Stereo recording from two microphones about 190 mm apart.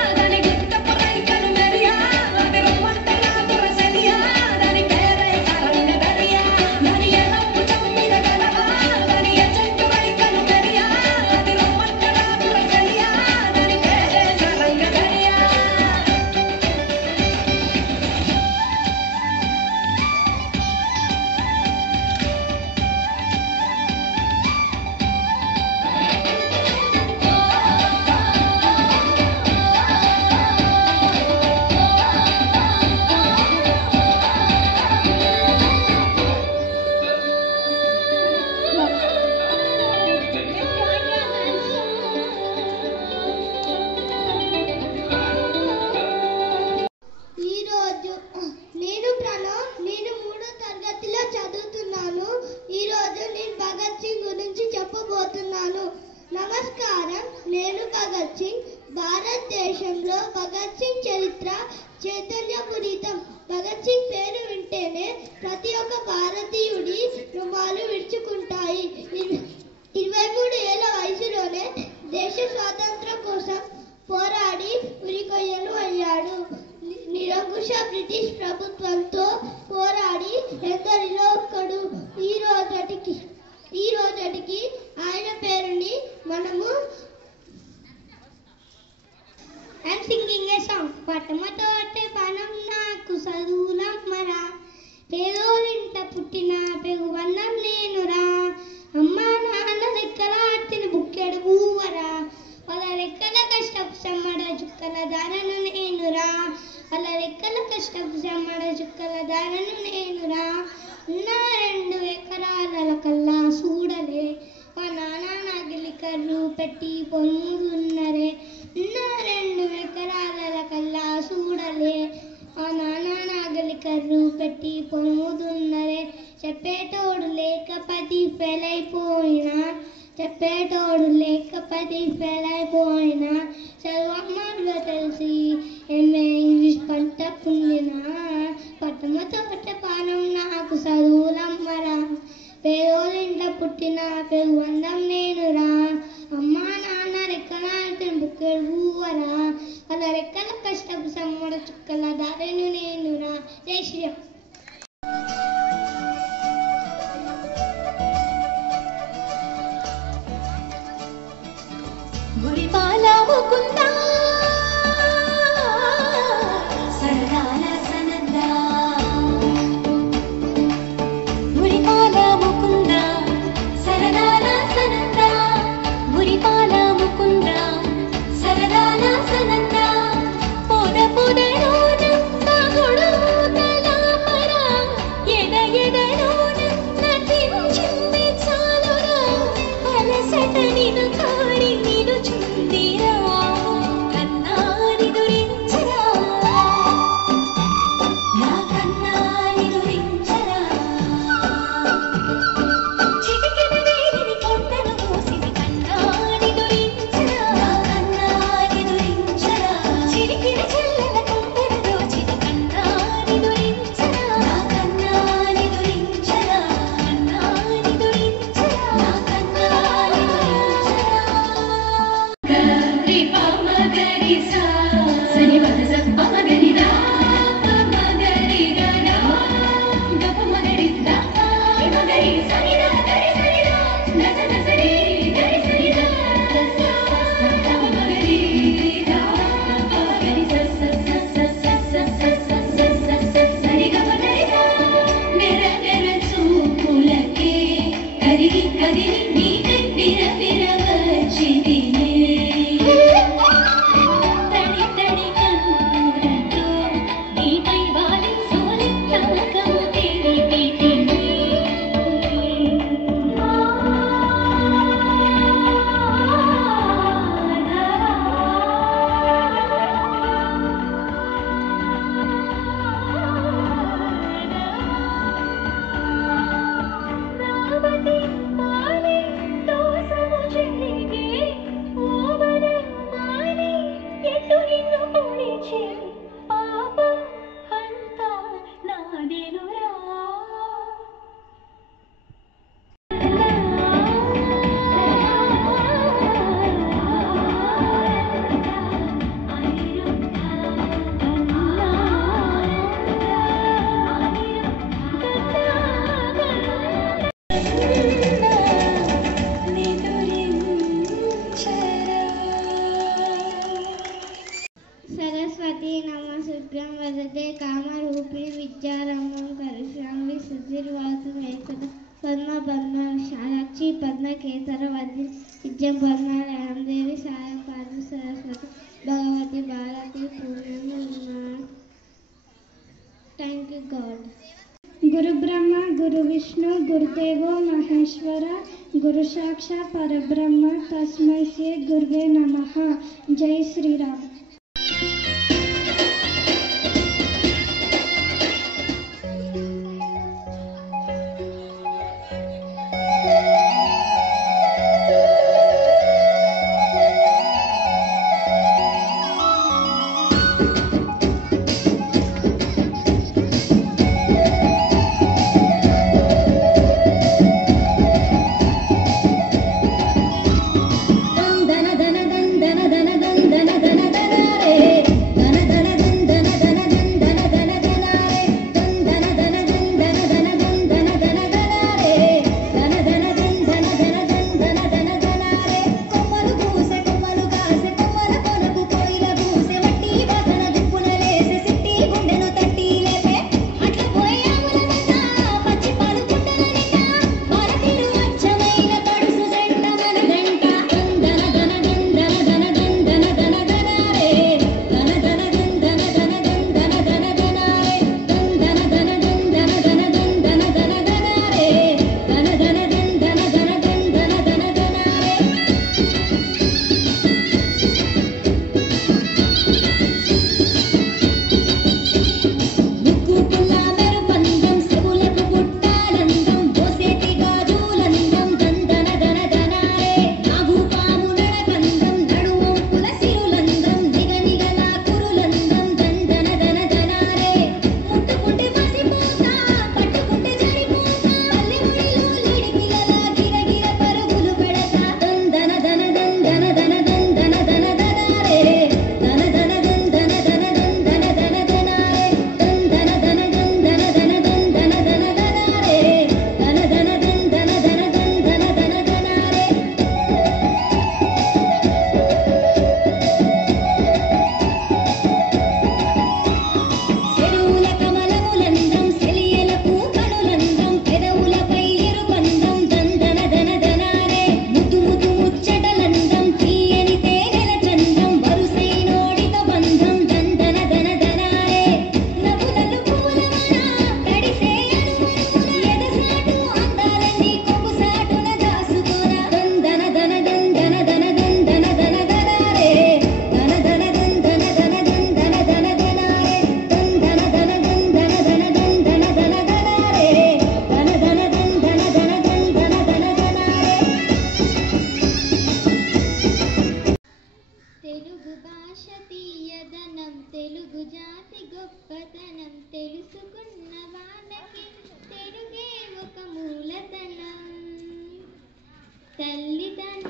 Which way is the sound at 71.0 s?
50° right (ahead or behind).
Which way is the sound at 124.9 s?
50° right (ahead or behind).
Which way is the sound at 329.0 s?
50° right (ahead or behind).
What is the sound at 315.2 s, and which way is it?
Child singing, 50° right (ahead or behind).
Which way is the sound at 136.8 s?
50° right (ahead or behind).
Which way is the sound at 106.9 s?
50° right (ahead or behind).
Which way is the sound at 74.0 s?
50° right (ahead or behind).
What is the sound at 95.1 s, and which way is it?
Child singing, 50° right (ahead or behind).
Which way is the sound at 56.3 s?
50° right (ahead or behind).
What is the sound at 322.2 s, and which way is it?
Female singing, 50° right (ahead or behind).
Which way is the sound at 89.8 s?
50° right (ahead or behind).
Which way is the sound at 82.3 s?
50° right (ahead or behind).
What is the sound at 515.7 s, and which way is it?
Child singing, 45° right (ahead or behind).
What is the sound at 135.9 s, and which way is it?
Child singing, 50° right (ahead or behind).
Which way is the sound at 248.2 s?
45° right (ahead or behind).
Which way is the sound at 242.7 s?
50° right (ahead or behind).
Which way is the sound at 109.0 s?
50° right (ahead or behind).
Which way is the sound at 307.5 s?
45° right (ahead or behind).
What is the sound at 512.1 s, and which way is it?
Child singing, 50° right (ahead or behind).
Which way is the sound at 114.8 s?
50° right (ahead or behind).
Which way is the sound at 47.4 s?
50° right (ahead or behind).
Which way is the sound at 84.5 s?
50° right (ahead or behind).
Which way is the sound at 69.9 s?
50° right (ahead or behind).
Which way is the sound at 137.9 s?
50° right (ahead or behind).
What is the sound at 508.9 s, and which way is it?
Child singing, 15° right (ahead or behind).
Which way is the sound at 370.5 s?
45° right (ahead or behind).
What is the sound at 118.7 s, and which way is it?
Child singing, 50° right (ahead or behind).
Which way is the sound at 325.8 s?
50° right (ahead or behind).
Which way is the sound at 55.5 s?
45° right (ahead or behind).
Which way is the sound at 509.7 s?
50° right (ahead or behind).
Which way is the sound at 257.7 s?
40° right (ahead or behind).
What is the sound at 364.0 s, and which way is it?
Music, 45° right (ahead or behind).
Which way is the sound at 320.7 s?
45° right (ahead or behind).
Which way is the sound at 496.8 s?
45° right (ahead or behind).